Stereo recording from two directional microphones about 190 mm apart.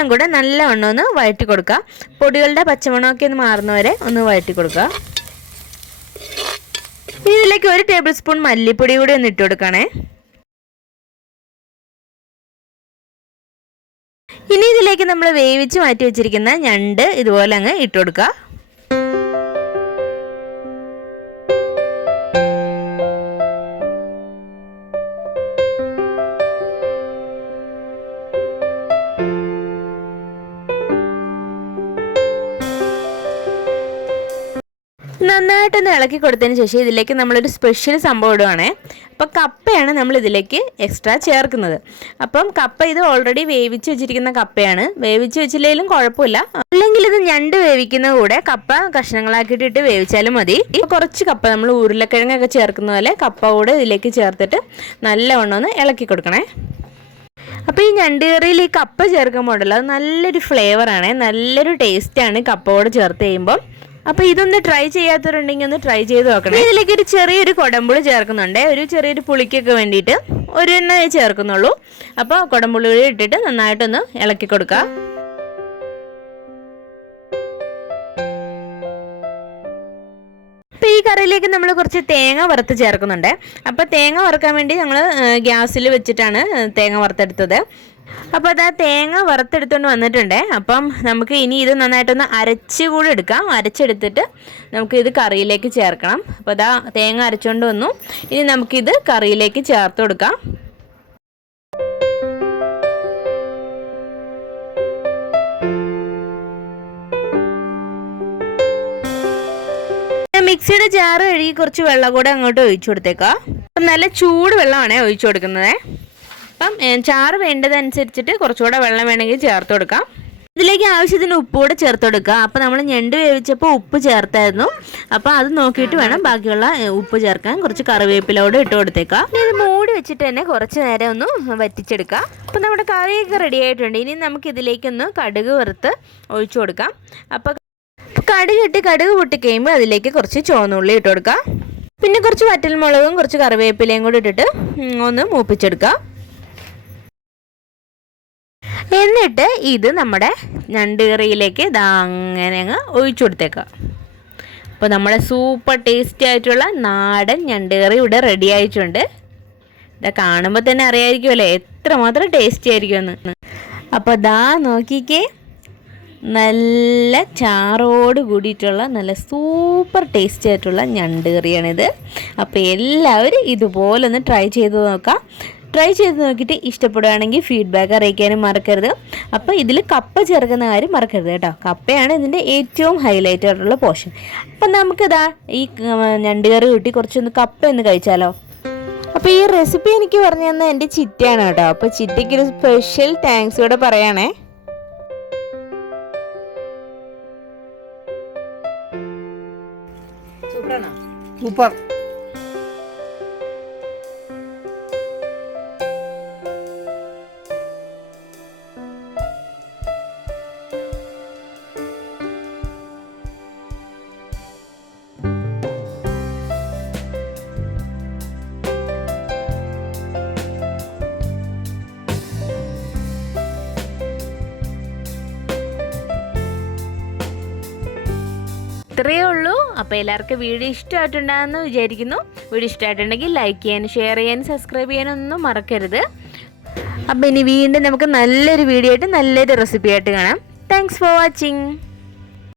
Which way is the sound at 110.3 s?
40° left (ahead or behind).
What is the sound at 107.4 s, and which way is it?
Music, 90° right.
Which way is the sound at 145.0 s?
35° left (ahead or behind).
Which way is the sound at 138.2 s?
50° left (ahead or behind).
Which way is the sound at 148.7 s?
45° left (ahead or behind).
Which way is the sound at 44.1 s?
35° left (ahead or behind).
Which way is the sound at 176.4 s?
30° left (ahead or behind).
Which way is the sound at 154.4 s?
30° left (ahead or behind).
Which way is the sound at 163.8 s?
40° left (ahead or behind).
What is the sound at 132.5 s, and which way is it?
Speech, 40° left (ahead or behind).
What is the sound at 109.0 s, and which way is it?
Music, centre (ahead or behind).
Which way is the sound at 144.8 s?
20° left (ahead or behind).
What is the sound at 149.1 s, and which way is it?
Speech, 45° left (ahead or behind).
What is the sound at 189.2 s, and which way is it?
A woman's voice, 35° left (ahead or behind).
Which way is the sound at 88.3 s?
35° left (ahead or behind).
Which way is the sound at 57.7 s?
40° left (ahead or behind).